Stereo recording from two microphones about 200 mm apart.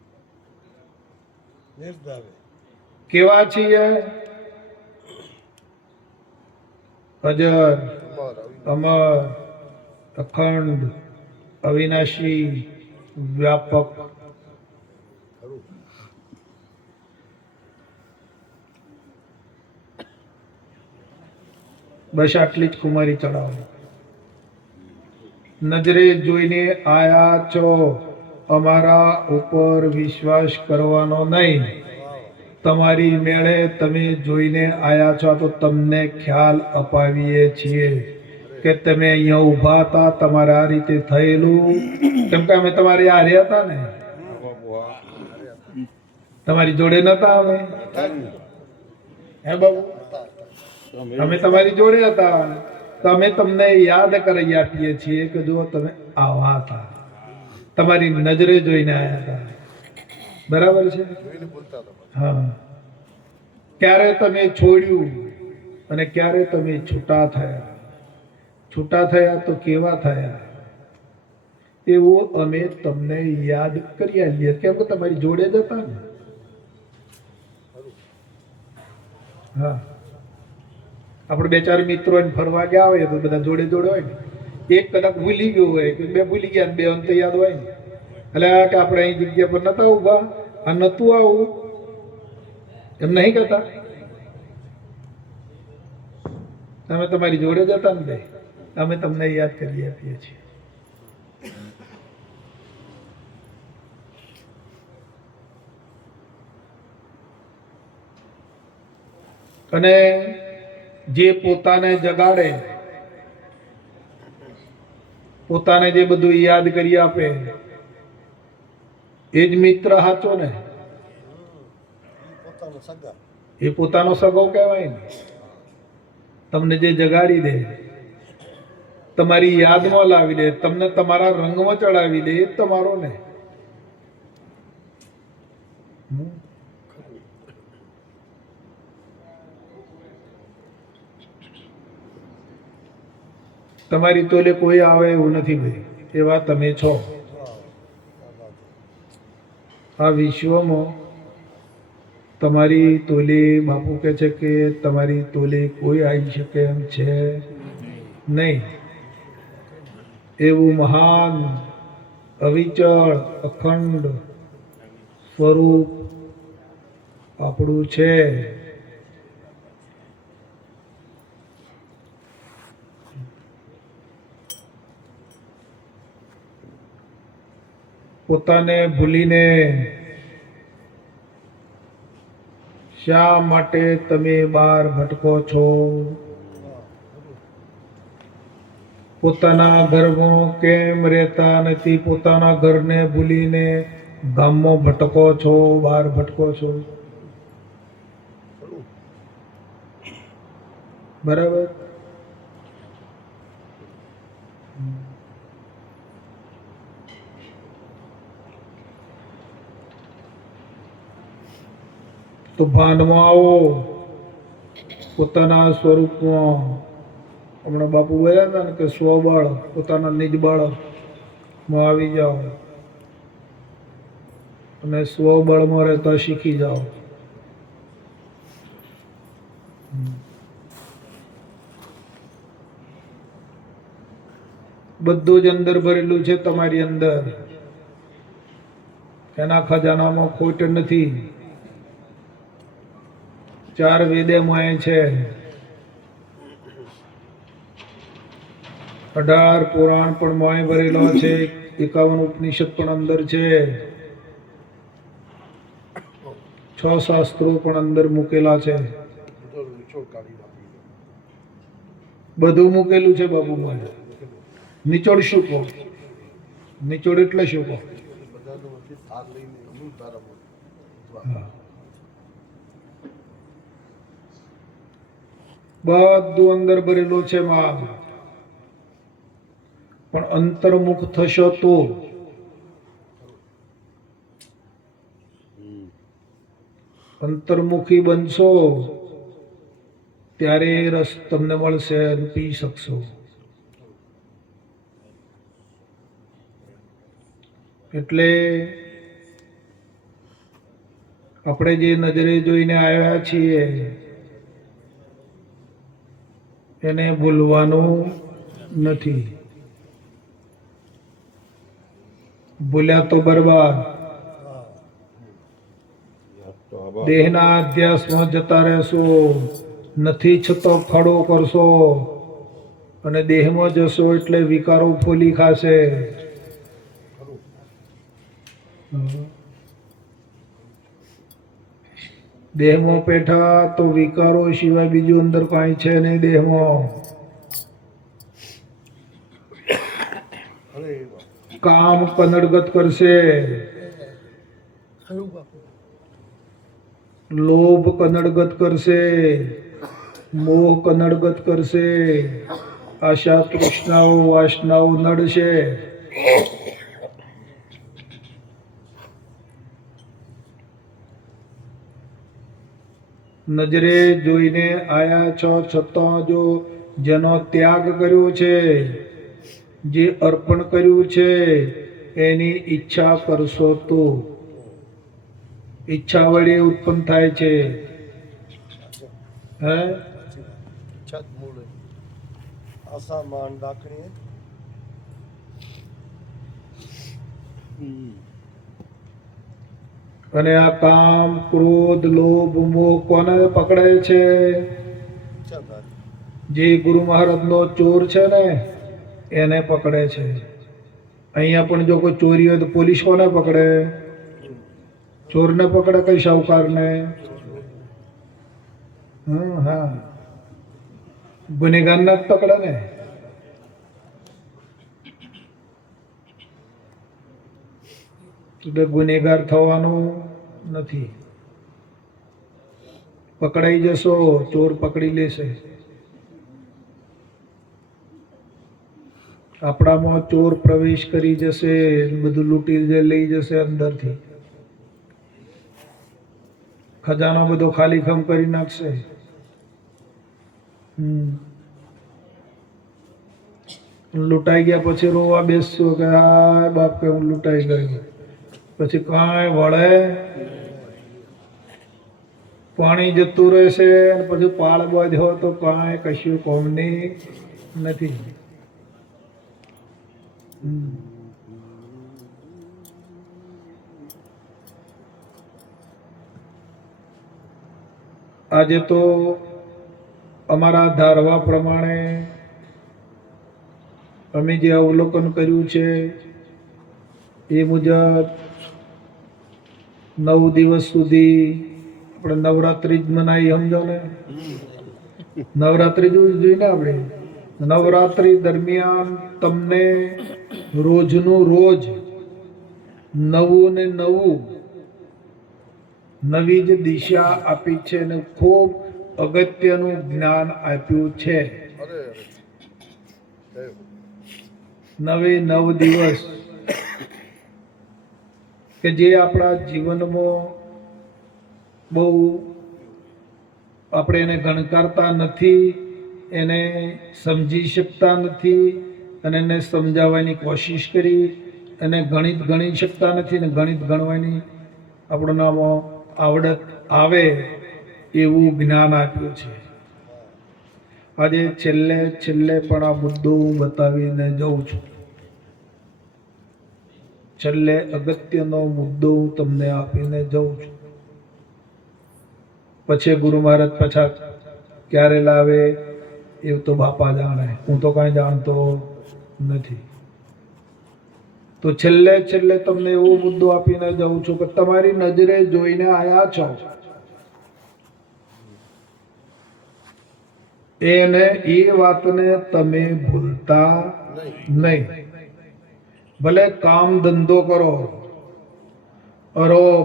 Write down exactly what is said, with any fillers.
કેવા છીએ? અજર, અમર, અખંડ, અવિનાશી, વ્યાપક. બસ આટલી જ કુમારી ચડાવો. નજરે જોઈને આયા છો, અમારા ઉપર વિશ્વાસ કરવાનો નહીં. તમારી મેળે તમે જોઈને આયા છો તો તમને ખ્યાલ અપાવીએ છીએ કે તમે અહીંયા ઊભા હતા, તમારે આ રીતે થયેલું. કેમ કે અમે તમારી હારે હતા ને, તમારી જોડે નતા. અમે હે બાબુ, અમે તમારી જોડે હતા તો અમે તમને યાદ કરી આપીએ છીએ કે જો તમે આવા હતા, તમારી નજરે જોઈને આવ્યા હતા. બરાબર છે? હા. ક્યારે તમે છોડ્યું અને ક્યારે તમે છૂટા થયા? છૂટા થયા તો કેવા થયા એવું અમે તમને યાદ કરી આવીએ. કેમ કે તમારી જોડે જ હતા ને. હા, આપણે બે ચાર મિત્રો ફરવા ગયા હોય તો બધા જોડે જોડે હોય ને. એક કદાચ ભૂલી ગયું હોય કે બે ભૂલી ગયા, બે અંત યાદ હોય ને. એટલે કે આપણે અહીં જગ્યા પર નતા ઉભા, આ નતું આવું, એમ નહીં કહેતા. તમે તમારી જોડે જ હતા ને ભાઈ, અમે તમને યાદ કરી આપીએ છીએ. અને જે પોતાને જગાડે, પોતાને જે બધું યાદ કરી આપે એ જ મિત્ર સાચો ને. એ પોતાનો સગો કહેવાય ને. તમને જે જગાડી દે, તમારી યાદમાં લાવી દે, તમને તમારા રંગમાં ચડાવી દે, એ તમારો ને. તમારી તોલે કોઈ આવે એવું નથી ભાઈ, એવા તમે છો. આ વિશ્વમાં તમારી તોલે બાપુ કહે છે કે તમારી તોલે કોઈ આવી શકે એમ છે નહીં. એવું મહાન, અવિચળ, અખંડ સ્વરૂપ આપણું છે. પોતાને ભૂલીને શા માટે તમે બહાર ભટકો છો? પોતાના ઘરમાં કેમ રહેતા નથી? પોતાના ઘરને ભૂલીને ગામમાં ભટકો છો, બહાર ભટકો છો. બરાબર? તો ભાનમાં આવો, પોતાના સ્વરૂપમાં. હમણાં બાપુ બોલ્યા હતા ને કે સ્વબળ, પોતાના નિજબળમાં આવી જાઓ અને સ્વબળમાં રહેતા શીખી જાઓ. બધું જ અંદર ભરેલું છે તમારી અંદર. એના ખજાનામાં ખોટ નથી. ચાર વેદેમાં છે, અઢાર પુરાણ પણ મોય ભરેલો છે, એકાવન ઉપનિષદ પણ અંદર છે, છ શાસ્ત્રો પણ અંદર મૂકેલા છે. બધું મૂકેલું છે બાબુ મોય. નિચોડ શું કહો? નિચોડ એટલે શું કહો? બધું અંદર ભરેલું છે માં. પણ અંતર્મુખ થશો તો અંતર્મુખી બનશો ત્યારે રસ તમને મળશે અને પી શકશો. એટલે આપણે જે નજરે જોઈને આવ્યા છીએ એને ભૂલવાનું નથી. ભૂલ્યા તો બરબાદ, દેહના અધ્યાસમાં જતા રહેશો, નથી છતાં ખડો કરશો અને દેહમાં જશો એટલે વિકારો ફોલી ખાશે. દેહમાં પેઠા તો વિકારો સિવાય બીજું અંદર કાંઈ છે નહીં. દેહમાં કામ કનડગત કરશે, લોભ કનડગત કરશે, મોહ કનડગત કરશે, આશા તૃષ્ણાઓ વાસનાઓ નડશે. નજરે જોઈને આયા છો છતાં જો જેનો ત્યાગ કર્યો છે, જે અર્પણ કર્યું છે, એની ઈચ્છા કરશો તો ઈચ્છા વડે ઉત્પન્ન થાય છે. હે અને આ કામ ક્રોધ લોભ મોહ કોને પકડે છે? જે ગુરુ મહારાજ નો ચોર છે ને એને પકડે છે. અહીંયા પણ જો કોઈ ચોરી હોય તો પોલીસ કોને પકડે? ચોરને પકડે, કઈ શાહુકારને? હમ હા ગુનેગારને જ પકડે ને. એટલે ગુનેગાર થવાનું નથી. પકડાઈ જશો, ચોર પકડી લેશે. આપણામાં ચોર પ્રવેશ કરી જશે, બધું લૂંટી લઈ જશે અંદરથી. ખજાનો બધો ખાલી ખમ કરી નાખશે. હમ લૂંટાઈ ગયા પછી રોવા બેસશો કે હા બાપ કે હું લૂંટાઈ ગયો. પછી કાંઈ વળે, પાણી જતું રહેશે, પછી પાળ બાંધ્યો તો કાંઈ કશું કોમની નથી. આજે તો અમારા ધારવા પ્રમાણે અમે જે અવલોકન કર્યું છે એ મુજબ નવ દિવસ સુધી આપણે નવરાત્રી જ મનાવી. સમજો ને, નવરાત્રી જોઈએ ને આપણે. નવરાત્રી દરમિયાન તમને રોજનું રોજ નવું ને નવું નવી જ દિશા આપી છે અને ખૂબ અગત્યનું જ્ઞાન આપ્યું છે. નવે નવ દિવસ કે જે આપણા જીવનમાં બહુ આપણે એને ગણકારતા નથી, એને સમજી શકતા નથી અને એને સમજાવવાની કોશિશ કરી, એને ગણિત ગણી શકતા નથી ને ગણિત ગણવાની આપણું નામ આવડત આવે એવું જ્ઞાન આપ્યું છે. આજે છેલ્લે છેલ્લે પણ આ મુદ્દો હું બતાવીને જઉં છું. છેલ્લે અગત્યનો મુદ્દો હું તમને આપીને જઉં છું. પછી ગુરુ મહારાજ પાછા ક્યારે લાવે એવું તો બાપા જાણે, હું તો કાંઈ જાણતો નથી. તો છેલ્લે છેલ્લે તમને એવો મુદ્દો આપીને જાઉં છું કે તમારી નજરે જોઈને આયા છો એને એ વાતને તમે ભૂલતા નહીં. ભલે કામ ધંધો કરો, અરો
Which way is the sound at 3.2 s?
55° right (ahead or behind).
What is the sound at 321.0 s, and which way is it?
Speech, 55° right (ahead or behind).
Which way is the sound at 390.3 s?
55° right (ahead or behind).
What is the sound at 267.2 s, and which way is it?
A man's voice, 55° right (ahead or behind).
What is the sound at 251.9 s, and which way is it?
A man's voice, 55° right (ahead or behind).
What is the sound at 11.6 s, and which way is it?
Speech, 55° right (ahead or behind).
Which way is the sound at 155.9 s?
55° right (ahead or behind).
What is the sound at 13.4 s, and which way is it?
Speech, 55° right (ahead or behind).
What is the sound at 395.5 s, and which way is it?
Vehicle, 25° left (ahead or behind).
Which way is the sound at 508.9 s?
60° right (ahead or behind).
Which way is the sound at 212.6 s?
55° right (ahead or behind).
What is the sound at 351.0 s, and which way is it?
Speech, 55° right (ahead or behind).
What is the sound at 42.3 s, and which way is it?
A man's voice, 55° right (ahead or behind).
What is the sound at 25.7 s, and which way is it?
A man's voice, 50° right (ahead or behind).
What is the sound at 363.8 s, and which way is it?
Mantra, 55° right (ahead or behind).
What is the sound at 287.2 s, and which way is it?
A man's voice, 60° right (ahead or behind).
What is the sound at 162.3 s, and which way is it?
Mantra, 55° right (ahead or behind).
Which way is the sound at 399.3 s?
55° right (ahead or behind).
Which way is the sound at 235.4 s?
55° right (ahead or behind).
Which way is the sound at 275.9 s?
60° right (ahead or behind).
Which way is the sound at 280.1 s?
55° right (ahead or behind).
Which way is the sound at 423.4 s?
55° right (ahead or behind).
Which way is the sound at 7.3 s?
60° right (ahead or behind).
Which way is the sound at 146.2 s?
55° right (ahead or behind).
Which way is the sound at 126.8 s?
55° right (ahead or behind).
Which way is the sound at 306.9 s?
60° right (ahead or behind).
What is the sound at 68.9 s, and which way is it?
A man's voice, 55° right (ahead or behind).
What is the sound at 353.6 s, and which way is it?
Speech, 45° left (ahead or behind).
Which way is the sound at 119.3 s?
60° right (ahead or behind).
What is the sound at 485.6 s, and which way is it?
Mantra, 60° right (ahead or behind).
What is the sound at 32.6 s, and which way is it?
A man's voice, 55° right (ahead or behind).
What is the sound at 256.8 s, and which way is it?
A man's voice, 55° right (ahead or behind).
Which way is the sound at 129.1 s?
55° right (ahead or behind).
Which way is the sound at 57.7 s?
55° right (ahead or behind).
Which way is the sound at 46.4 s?
60° right (ahead or behind).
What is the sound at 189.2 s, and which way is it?
Mantra, 55° right (ahead or behind).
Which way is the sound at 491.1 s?
60° right (ahead or behind).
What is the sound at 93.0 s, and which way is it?
A man's voice, 55° right (ahead or behind).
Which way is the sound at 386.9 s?
45° left (ahead or behind).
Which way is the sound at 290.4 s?
60° right (ahead or behind).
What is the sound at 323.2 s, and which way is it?
Speech, 60° right (ahead or behind).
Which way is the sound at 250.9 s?
40° left (ahead or behind).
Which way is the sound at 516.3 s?
55° right (ahead or behind).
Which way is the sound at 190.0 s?
55° right (ahead or behind).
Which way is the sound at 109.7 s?
55° right (ahead or behind).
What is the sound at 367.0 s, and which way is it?
Speech, 55° right (ahead or behind).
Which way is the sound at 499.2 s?
55° right (ahead or behind).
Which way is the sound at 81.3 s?
55° right (ahead or behind).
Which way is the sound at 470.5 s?
55° right (ahead or behind).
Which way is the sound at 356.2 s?
45° left (ahead or behind).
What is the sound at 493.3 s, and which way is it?
Mantra, 60° right (ahead or behind).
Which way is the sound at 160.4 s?
55° right (ahead or behind).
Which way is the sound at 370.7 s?
55° right (ahead or behind).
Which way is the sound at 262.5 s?
55° right (ahead or behind).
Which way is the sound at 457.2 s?
25° left (ahead or behind).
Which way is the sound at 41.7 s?
40° left (ahead or behind).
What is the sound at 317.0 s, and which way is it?
Speech, 55° right (ahead or behind).